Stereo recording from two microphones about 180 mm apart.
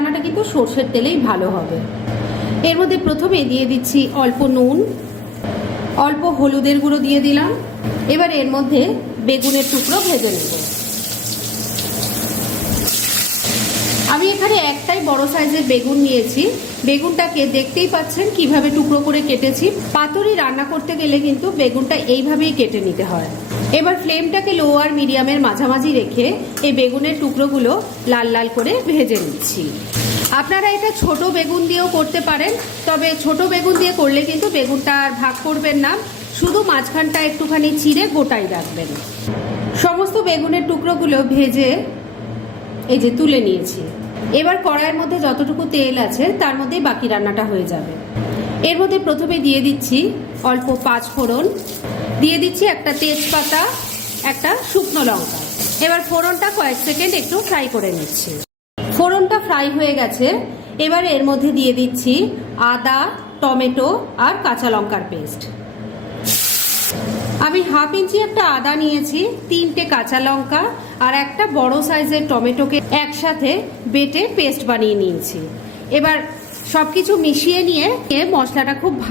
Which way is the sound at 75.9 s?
45° left (ahead or behind).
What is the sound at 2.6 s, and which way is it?
A woman's voice, 35° left (ahead or behind).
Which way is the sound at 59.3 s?
25° left (ahead or behind).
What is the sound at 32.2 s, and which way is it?
A woman's voice, 45° left (ahead or behind).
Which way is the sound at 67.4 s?
30° left (ahead or behind).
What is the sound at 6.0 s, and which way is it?
A woman's voice, 35° left (ahead or behind).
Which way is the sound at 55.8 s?
55° left (ahead or behind).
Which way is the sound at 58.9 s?
25° left (ahead or behind).